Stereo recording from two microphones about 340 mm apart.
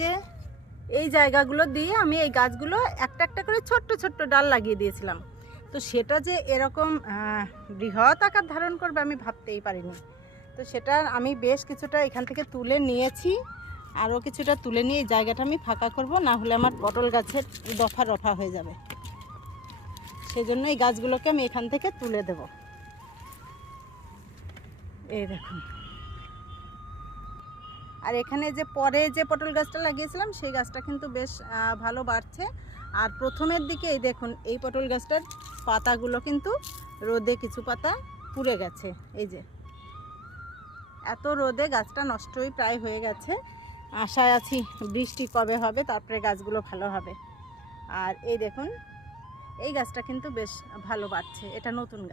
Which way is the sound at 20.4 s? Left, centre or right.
Centre.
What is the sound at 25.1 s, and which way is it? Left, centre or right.
Speech, centre.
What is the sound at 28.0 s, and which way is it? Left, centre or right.
Speech, centre.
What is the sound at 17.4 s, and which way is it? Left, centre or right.
Speech, centre.